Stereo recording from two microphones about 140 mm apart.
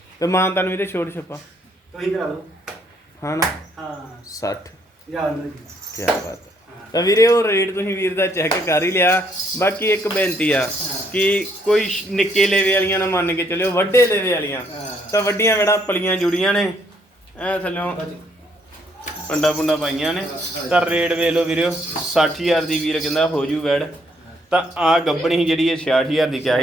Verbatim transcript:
ਤੇ ਮਾਨ ਤਨ ਵੀਰੇ ਛੋੜ ਛੱਪਾ ਤੁਸੀਂ ਕਰਾ ਦਿਓ ਹਾਂ ਨਾ ਹਾਂ ਸੱਠ ਹਜ਼ਾਰ ਦੀ ਕੀ ਬਾਤ ਤਾਂ ਵੀਰੇ ਉਹ ਰੇਟ ਤੁਸੀਂ ਵੀਰ ਦਾ ਚੈੱਕ ਕਰ ਹੀ ਲਿਆ। ਬਾਕੀ ਇੱਕ ਬੇਨਤੀ ਆ ਕਿ ਕੋਈ ਨਿੱਕੇ ਲੇਵੇ ਵਾਲੀਆਂ ਨਾ ਮੰਨ ਕੇ ਚੱਲਿਓ, ਵੱਡੇ ਲੇਵੇ ਵਾਲੀਆਂ ਤਾਂ ਵੱਡੀਆਂ ਵੇੜਾ ਪਲੀਆਂ ਜੁੜੀਆਂ ਨੇ ਐ ਥੱਲਿਓਂ ਪੰਡਾ ਪੁੰਡਾ ਪਾਈਆਂ ਨੇ ਤਾਂ ਰੇਟ ਵੇਖ ਲਓ ਵੀਰਿਓ ਸੱਠ ਹਜ਼ਾਰ ਦੀ ਵੀਰ ਕਹਿੰਦਾ ਹੋ ਜੂ ਵੈੜ। ਤਾਂ ਆ ਗੱਬਣੀ ਜਿਹੜੀ ਇਹ ਛਿਆਹਠ ਹਜ਼ਾਰ ਦੀ ਕਿਹਾ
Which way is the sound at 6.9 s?
25° left (ahead or behind).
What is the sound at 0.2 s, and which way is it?
Speech, 20° left (ahead or behind).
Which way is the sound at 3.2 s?
20° left (ahead or behind).